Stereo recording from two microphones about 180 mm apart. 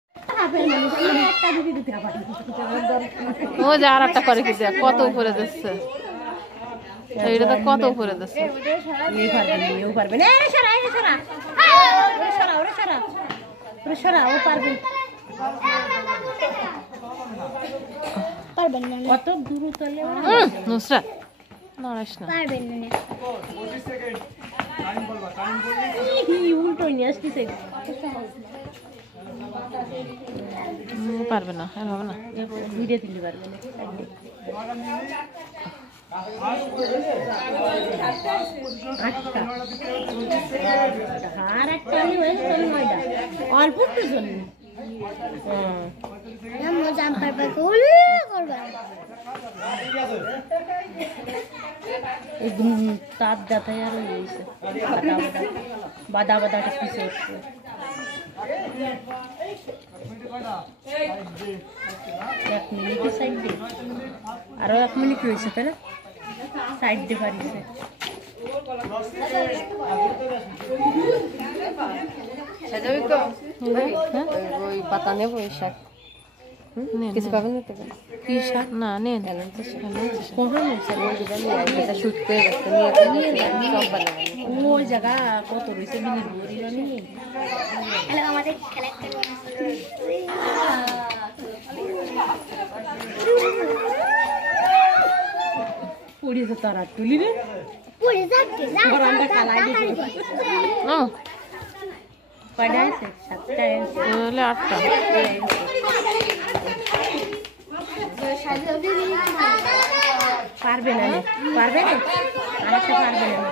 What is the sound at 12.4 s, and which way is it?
A woman's voice, 65° right (ahead or behind).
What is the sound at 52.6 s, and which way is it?
Speech, 65° right (ahead or behind).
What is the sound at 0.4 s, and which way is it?
A child's voice, 65° right (ahead or behind).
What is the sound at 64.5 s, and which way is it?
Speech, 65° right (ahead or behind).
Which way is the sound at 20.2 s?
Centre (ahead or behind).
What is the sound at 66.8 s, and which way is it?
Speech, 70° right (ahead or behind).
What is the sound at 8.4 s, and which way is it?
A child's voice, 65° right (ahead or behind).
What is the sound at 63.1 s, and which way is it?
Speech, 75° right (ahead or behind).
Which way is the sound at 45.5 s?
70° right (ahead or behind).